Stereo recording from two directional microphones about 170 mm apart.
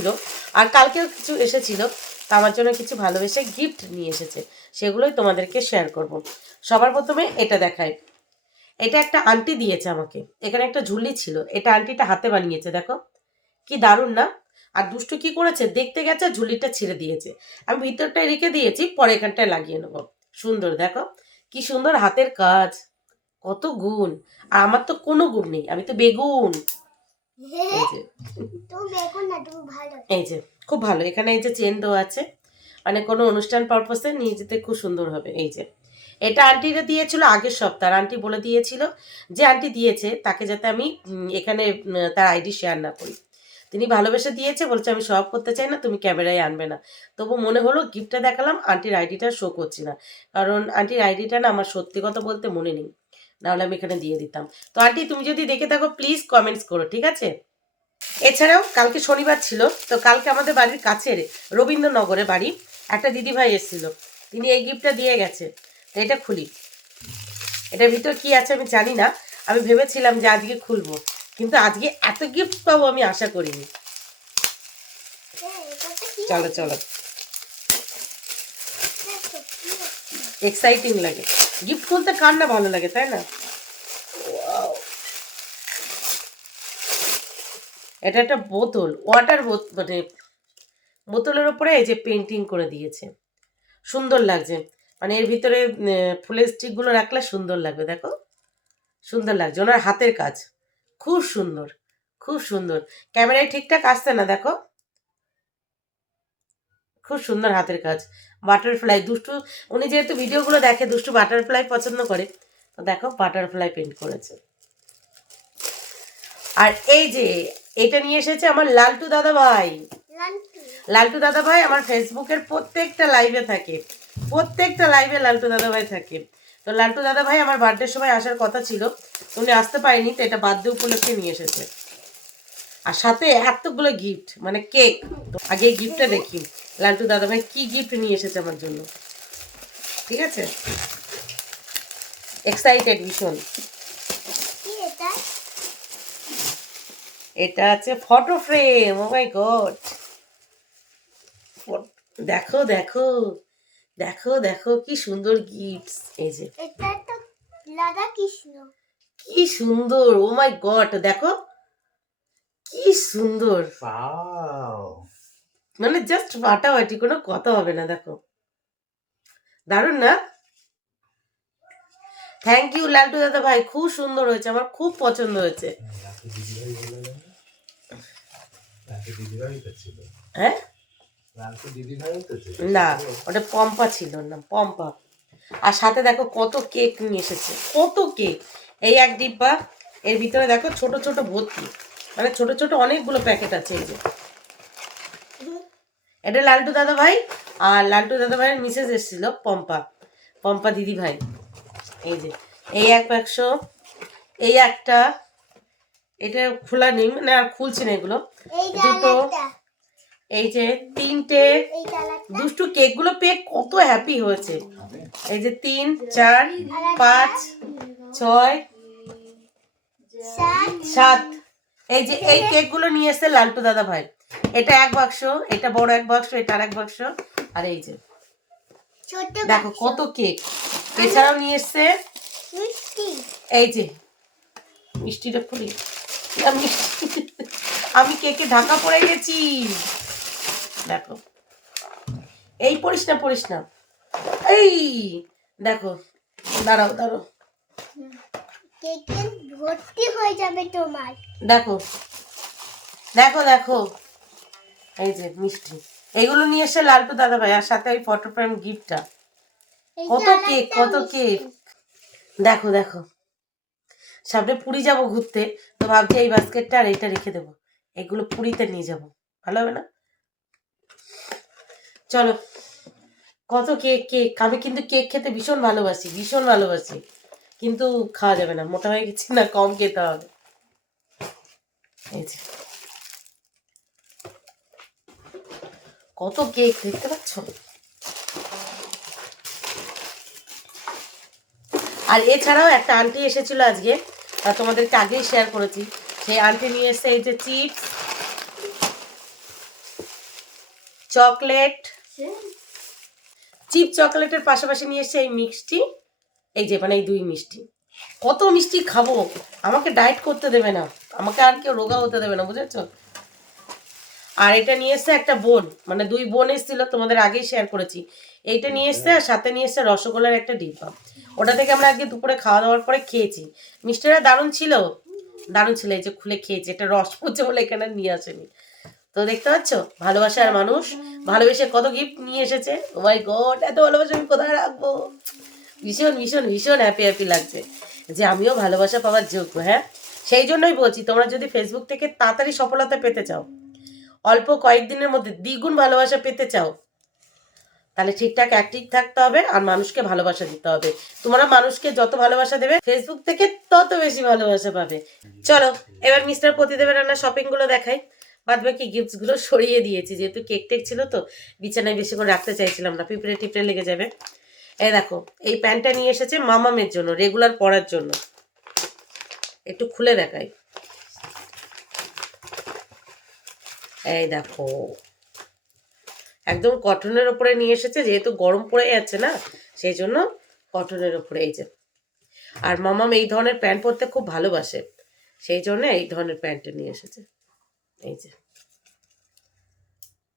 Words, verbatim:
আর কালকেও কিছু এসেছিল, তা আমার জন্য কিছু ভালোবেসে গিফট নিয়ে এসেছে, সেগুলোই তোমাদেরকে শেয়ার করব। সবার প্রথমে এটা দেখাই। এটা একটা আন্টি দিয়েছে আমাকে, এখানে একটা ঝুলি ছিল, এটা আন্টিটা হাতে বানিয়েছে, দেখো কি দারুণ না। আর দুষ্টু কি করেছে, দেখতে গেছে ঝুলিটা ছিঁড়ে দিয়েছে, আমি ভিতরটায় রেখে দিয়েছি, পরে এখানটায় লাগিয়ে নেবো। সুন্দর, দেখো কি সুন্দর হাতের কাজ, কত গুণ। আর আমার তো কোনো গুণ নেই, আমি তো বেগুন। এই যে খুব ভালো, এখানে এই যে চেন দেওয়া আছে, মানে কোনো অনুষ্ঠান পারপাসে নিয়ে যেতে খুব সুন্দর হবে। এই যে এটা আন্টিরা দিয়েছিল আগের সপ্তাহ, আন্টি বলে দিয়েছিল যে আন্টি দিয়েছে তাকে যাতে আমি এখানে তার আইডি শেয়ার না করি। তিনি ভালোবেসে দিয়েছে, বলছে আমি শো অফ করতে চাই না, তুমি ক্যামেরায় আনবে না। তবু মনে হলো গিফটটা দেখালাম, আন্টির আইডিটা শো করছি না, কারণ আন্টির আইডিটা না আমার সত্যি কথা বলতে মনে নেই, নাহলে আমি এখানে দিয়ে দিতাম। তো আন্টি তুমি যদি দেখে থাকো প্লিজ কমেন্টস করো, ঠিক আছে। এছাড়াও কালকে শনিবার ছিল, তো কালকে আমাদের বাড়ির কাছের রবীন্দ্রনগরে বাড়ি একটা দিদিভাই এসেছিল, তিনি এই গিফটটা দিয়ে গেছে। তো এটা খুলি, এটার ভিতর কি আছে আমি জানি না, আমি ভেবেছিলাম যে আজকে খুলবো, কিন্তু আজকে এত গিফট পাবো আমি আশা করিনি। চলো চলো, এক্সাইটিং লাগে, গিফট খুলতে কার না ভালো লাগে, তাই না। এটা একটা বোতল, ওয়াটার বোতল, মানে বোতলের উপরে এই যে পেন্টিং করে দিয়েছে, সুন্দর লাগছে। মানে এর ভিতরে ফুলের স্টিকগুলো রাখলে সুন্দর লাগবে, দেখো সুন্দর লাগছে, ওনার হাতের কাজ খুব সুন্দর, খুব সুন্দর। ক্যামেরায় ঠিকঠাক আসছে না, দেখো খুব সুন্দর হাতের কাজ। বাটারফ্লাই, দুষ্টু উনি যেহেতু ভিডিওগুলো দেখে, দুষ্টু বাটারফ্লাই পছন্দ করে, তো দেখো বাটারফ্লাই পেন্ট করেছে। আর এই যে এটা নিয়ে এসেছে আমার লালটু দাদা ভাই। লালটু দাদা ভাই আমার ফেসবুকের প্রত্যেকটা লাইভে থাকে, প্রত্যেকটা লাইভে লালটু দাদা ভাই থাকে। তো লালটু দাদা ভাই আমার বার্থডের সময় আসার কথা ছিল, উনি আসতে পারেনি, তো এটা বার্থডে উপলক্ষে নিয়ে এসেছে। আর সাথে এতগুলো গিফট, মানে কেক। আগে এই গিফটটা দেখি লালটু দাদা ভাই কি গিফট নিয়ে এসেছে আমার জন্য, ঠিক আছে। এক্সাইটেড ভীষণ। এটা আছে ফটো ফ্রেম, ও মাই গড, দেখো দেখো দেখো দেখো কি সুন্দর গিফটস। এই যে এটা তো রাধা কৃষ্ণ, কি সুন্দর, ও মাই গড, দেখো কি সুন্দর, মানে জাস্ট ফাটাফাটি, কোনো কথা হবে না, দেখো দারুণ না। থ্যাংক ইউ লালটু দাদা ভাই, খুব সুন্দর হয়েছে, আমার খুব পছন্দ হয়েছে। হ্যাঁ না, ওটা পম্পা ছিল না, পম্পা। আর সাথে দেখো কত কেক নিয়ে এসেছে, কত কেক। এই এক ডিব্বা, এর ভিতরে দেখো ছোট ছোট ভর্তি, মানে ছোট ছোট অনেকগুলো প্যাকেট আছে। এই যে এটা লালটু দাদা ভাই, আর লালটু দাদা ভাইয়ের মিসেস এসেছিল পম্পা, পম্পা দিদি ভাই। এই যে এই এক বাক্স, এই একটা, এটা খোলা নেই, মানে আর খুলছে না এগুলো। দুটো এই যে তিনটে দুষ্টু কেকগুলো পেয়ে কত হ্যাপি হয়েছে। এই যে তিন চার পাঁচ ছয় সাত, এই যে এই কেকগুলো নিয়ে এসছে লালটু দাদা ভাই। এটা এক বাক্স, এটা বড় এক বাক্স, এটা আর এক বাক্স, আর এই যে দেখো কত কেক। এছাড়াও নিয়ে এসছে এই যে মিষ্টিটা ফুলি। আমি কেকে ঢাকা পড়ে গেছি, দেখো এই পড়িস না পড়িস না, এই দেখো দাঁড়াও দাঁড়াও, কেকে ভর্তি হয়ে যাবে তোমার। দেখো দেখো দেখো এই যে মিষ্টি, এইগুলো নিয়ে এসে লালটু দাদা ভাই, আর সাথে ওই ফটো ফ্রেম গিফটটা। কত কেক কত কেক, দেখো দেখো। সামনে পুরী যাবো ঘুরতে, তো ভাবছি এই বাস্কেটটা আর এইটা রেখে দেবো, এগুলো পুরীতে নিয়ে যাবো, ভালো হবে না? চলো, কত কেক কেক। আমি কিন্তু কেক খেতে ভীষণ ভালোবাসি, ভীষণ ভালোবাসি, কিন্তু খাওয়া যাবে না, মোটা হয়ে গেছি না, কম খেতে হবে। এই যে কত কেক দেখতে পাচ্ছ, আর এছাড়াও একটা আন্টি এসেছিল আজকে, তোমাদেরকে আগেই শেয়ার করেছি, সেই আন্টি নিয়ে এসছে এই যে চিপস, চকলেট, চিপ চকলেটের পাশাপাশি নিয়ে এসছে এই মিষ্টি, এই যে মানে এই দুই মিষ্টি। কত মিষ্টি খাবো, আমাকে ডায়েট করতে দেবে না, আমাকে আর কেউ রোগা হতে দেবে না, বুঝেছো? আর এটা নিয়ে এসছে একটা বোন, মানে দুই বোন এসেছিল, তোমাদের আগেই শেয়ার করেছি। এইটা নিয়ে এসছে, আর সাথে নিয়ে এসছে রসগোল্লার একটা ডিব্বা। ওটা থেকে আমরা আজকে দুপুরে খাওয়া দাওয়ার পরে খেয়েছি, মিষ্টিটা দারুণ ছিল, দারুণ ছিল। এই যে খুলে খেয়েছি, এটা রস পড়ছে বলে এখানে নিয়ে আসেনি। তো দেখতে পাচ্ছ, ভালোবাসার মানুষ ভালোবেসে কত গিফট নিয়ে এসেছে। ও মাই গড, এত ভালোবাসা আমি কোথায় রাখবো? ভীষণ ভীষণ ভীষণ হ্যাপি হ্যাপি লাগছে যে আমিও ভালোবাসা পাওয়ার যোগ্য। হ্যাঁ, সেই জন্যই বলছি, তোমরা যদি ফেসবুক থেকে তাড়াতাড়ি সফলতা পেতে চাও, অল্প কয়েকদিনের মধ্যে দ্বিগুণ ভালোবাসা পেতে চাও, তাহলে ঠিকঠাক অ্যাক্টিভ থাকতে হবে, আর মানুষকে ভালোবাসা দিতে হবে। তোমরা মানুষকে যত ভালোবাসা দেবে, ফেসবুক থেকে তত বেশি ভালোবাসা পাবে। চলো, এবার মিস্টার প্রতিদেবের রান্না শপিং গুলো দেখাই। বাদ বাকি গিফটস গুলো সরিয়ে দিয়েছি, যেহেতু কেক টেক ছিল তো বিছানায় বেশি করে রাখতে চাইছিলাম না, পিঁপড়ে টিপড়ে লেগে যাবে। এই দেখো, এই প্যান্টটা নিয়ে এসেছে মামামের জন্য, রেগুলার পরার জন্য। একটু খুলে দেখাই, এই দেখো একদম কটনের ওপরে নিয়ে এসেছে, যেহেতু গরম পড়ে যাচ্ছে না, সেই জন্য কটনের ওপরে। এই যে, আর মামাম এই ধরনের প্যান্ট পরতে খুব ভালোবাসে, সেই জন্য এই ধরনের প্যান্টটা নিয়ে এসেছে। এই যে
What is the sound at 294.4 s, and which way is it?
Speech, 20° left (ahead or behind).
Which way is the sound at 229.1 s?
10° left (ahead or behind).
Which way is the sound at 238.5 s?
20° left (ahead or behind).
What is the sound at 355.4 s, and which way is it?
Speech, 15° left (ahead or behind).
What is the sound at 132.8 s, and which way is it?
Speech, 15° left (ahead or behind).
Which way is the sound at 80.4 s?
15° left (ahead or behind).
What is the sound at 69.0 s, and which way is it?
Speech, 15° left (ahead or behind).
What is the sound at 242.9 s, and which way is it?
A child's voice, 20° left (ahead or behind).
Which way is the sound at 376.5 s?
15° left (ahead or behind).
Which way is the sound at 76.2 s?
15° left (ahead or behind).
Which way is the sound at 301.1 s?
20° left (ahead or behind).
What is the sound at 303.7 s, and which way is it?
Speech, 25° left (ahead or behind).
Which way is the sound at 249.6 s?
15° left (ahead or behind).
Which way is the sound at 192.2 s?
15° left (ahead or behind).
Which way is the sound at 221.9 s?
15° left (ahead or behind).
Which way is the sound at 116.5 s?
20° left (ahead or behind).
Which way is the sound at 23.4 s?
25° left (ahead or behind).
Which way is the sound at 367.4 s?
10° left (ahead or behind).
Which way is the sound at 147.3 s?
15° left (ahead or behind).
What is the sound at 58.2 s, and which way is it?
Speech, 15° left (ahead or behind).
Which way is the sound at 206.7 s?
15° left (ahead or behind).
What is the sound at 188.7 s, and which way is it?
Speech, 15° left (ahead or behind).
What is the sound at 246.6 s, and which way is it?
A child's voice, 15° left (ahead or behind).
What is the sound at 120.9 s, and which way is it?
Speech, 20° left (ahead or behind).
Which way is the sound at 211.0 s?
15° left (ahead or behind).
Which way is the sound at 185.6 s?
20° left (ahead or behind).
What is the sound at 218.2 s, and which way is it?
Speech, 20° left (ahead or behind).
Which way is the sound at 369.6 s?
15° left (ahead or behind).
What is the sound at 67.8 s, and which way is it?
Speech, 15° left (ahead or behind).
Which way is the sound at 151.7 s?
20° left (ahead or behind).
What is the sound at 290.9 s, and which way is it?
Dishes, 5° right (ahead or behind).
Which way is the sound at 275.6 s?
20° left (ahead or behind).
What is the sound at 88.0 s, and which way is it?
Speech, 15° left (ahead or behind).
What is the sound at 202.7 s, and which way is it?
A woman's voice, 15° left (ahead or behind).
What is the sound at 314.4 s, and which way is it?
Speech, 25° left (ahead or behind).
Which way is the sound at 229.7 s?
15° left (ahead or behind).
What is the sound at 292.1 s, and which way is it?
Speech, 20° left (ahead or behind).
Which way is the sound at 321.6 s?
20° left (ahead or behind).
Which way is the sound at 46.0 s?
25° left (ahead or behind).